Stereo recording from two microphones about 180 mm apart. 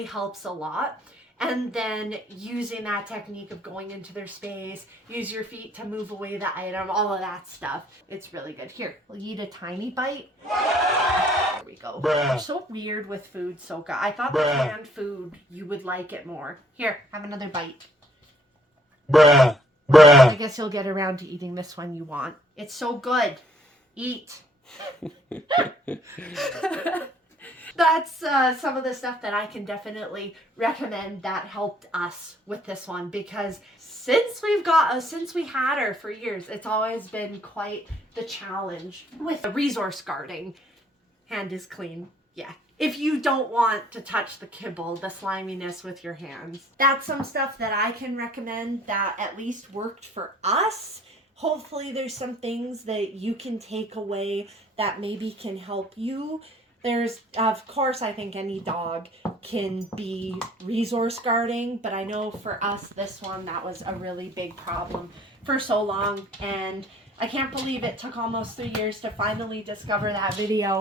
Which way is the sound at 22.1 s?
Centre (ahead or behind).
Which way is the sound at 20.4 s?
20° right (ahead or behind).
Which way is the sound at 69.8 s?
25° right (ahead or behind).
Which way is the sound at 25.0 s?
5° left (ahead or behind).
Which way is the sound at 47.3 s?
60° right (ahead or behind).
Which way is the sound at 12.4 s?
20° right (ahead or behind).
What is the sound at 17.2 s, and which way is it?
Speech, 20° right (ahead or behind).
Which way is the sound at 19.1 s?
Centre (ahead or behind).